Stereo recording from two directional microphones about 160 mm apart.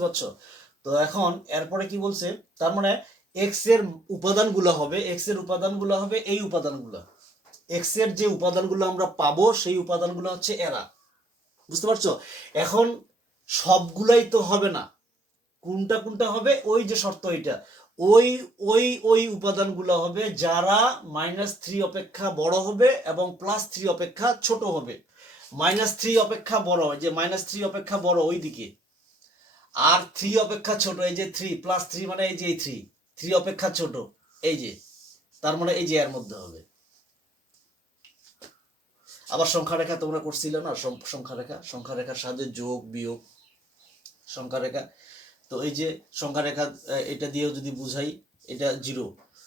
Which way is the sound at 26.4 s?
15° right (ahead or behind).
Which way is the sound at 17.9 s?
20° right (ahead or behind).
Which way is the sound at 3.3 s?
20° right (ahead or behind).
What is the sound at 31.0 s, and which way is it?
Speech, 10° right (ahead or behind).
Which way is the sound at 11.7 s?
20° right (ahead or behind).